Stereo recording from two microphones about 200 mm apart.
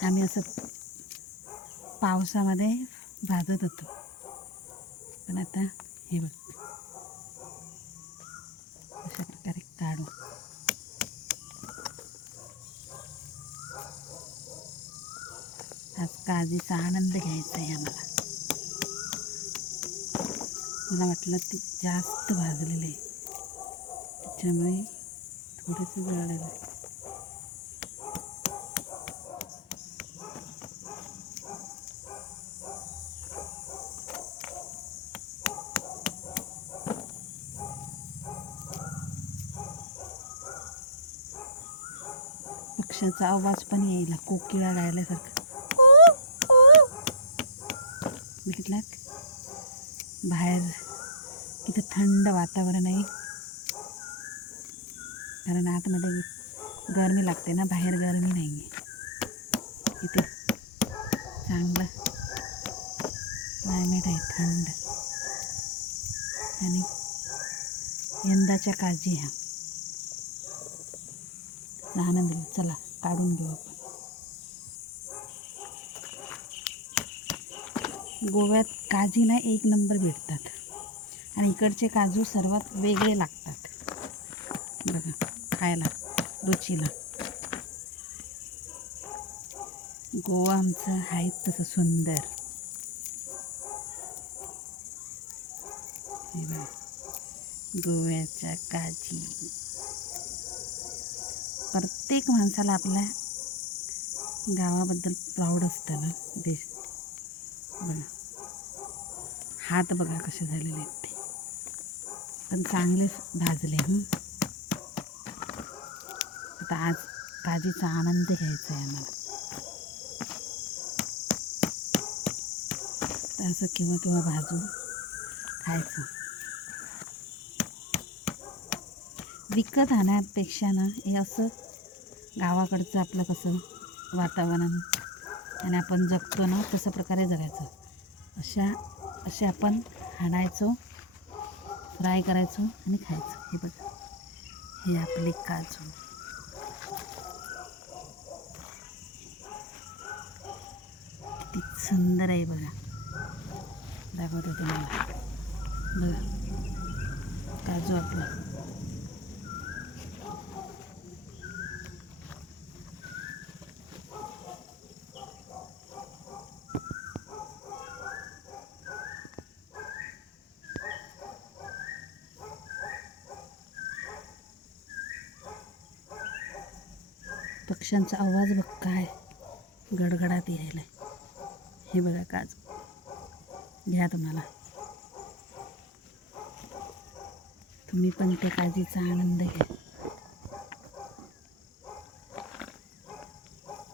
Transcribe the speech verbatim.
आम्ही असं पावसामध्ये भाजत होतो. पण आता हे बघ अशा प्रकारे काढू. आज काळजीचा आनंद घ्यायचा आहे आम्हाला. मला वाटलं ते जास्त भाजलेलं आहे त्याच्यामुळे थोडंसं जळलेलं आहे. पक्ष्याचा आवाज पण यायला, कोकिळा गायल्यासारखं बघितलं. बाहेर किती थंड वातावरण आहे, कारण आतमध्ये गरमी लागते ना, बाहेर गरमी नाही आहे. इथे चांगलं क्लायमेट आहे, थंड. आणि यंदाच्या काळजी ह्या आनंद घेऊ. चला काढून घेऊ आपण. गोव्यात काजी ना एक नंबर भेटतात आणि इकडचे काजू सर्वात वेगळे लागतात बघा खायला, रुचीला. गोवा आमचं आहे तसं सुंदर. हे बघा गोव्याच्या काजी. प्रत्येक माणसाला आपल्या गावाबद्दल प्राऊड असतं ना देश. बघा हात बघा कसे झालेले आहेत ते, पण चांगले भाजले. हं आता आज काजीचा आनंद घ्यायचा आहे आम्हाला. तर असं किंवा किंवा भाजून खायचं. विकत आणण्यापेक्षा ना हे असं गावाकडचं आपलं कसं वातावरण आणि आपण जगतो ना तसं प्रकारे जगायचं. अशा असे आपण हाणायचो, फ्राय करायचो आणि खायचो. हे बघा हे आपले काजू. किती सुंदर आहे बघा. दाखवतो तुम्हाला. बघा काजू आपला. पक्ष्यांचा आवाज बघ काय गडगडात यायला. हे बघा काजू घ्या तुम्हाला. तुम्ही पण त्या काजीचा आनंद घ्या.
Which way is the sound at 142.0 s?
80° left.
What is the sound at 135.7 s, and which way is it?
Speech, 85° left.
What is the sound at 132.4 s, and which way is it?
Speech, 90° left.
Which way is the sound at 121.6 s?
Centre (ahead or behind).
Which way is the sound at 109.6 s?
70° left (ahead or behind).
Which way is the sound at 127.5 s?
Centre (ahead or behind).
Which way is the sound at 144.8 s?
65° left (ahead or behind).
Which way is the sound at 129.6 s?
90° left.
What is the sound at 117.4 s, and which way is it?
Cricket, 85° left.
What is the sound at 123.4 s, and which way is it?
Speech, 90° left.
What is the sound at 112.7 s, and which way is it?
Speech, 90° left.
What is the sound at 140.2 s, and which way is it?
Speech, 80° left.